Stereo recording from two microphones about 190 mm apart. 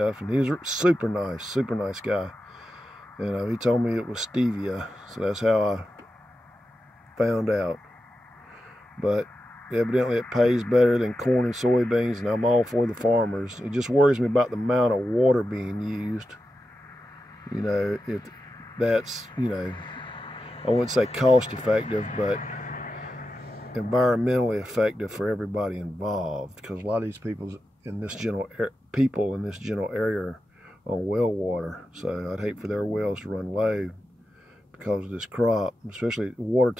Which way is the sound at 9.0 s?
5° right (ahead or behind).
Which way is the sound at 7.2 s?
Centre (ahead or behind).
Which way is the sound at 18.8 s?
Centre (ahead or behind).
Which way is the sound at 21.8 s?
40° left (ahead or behind).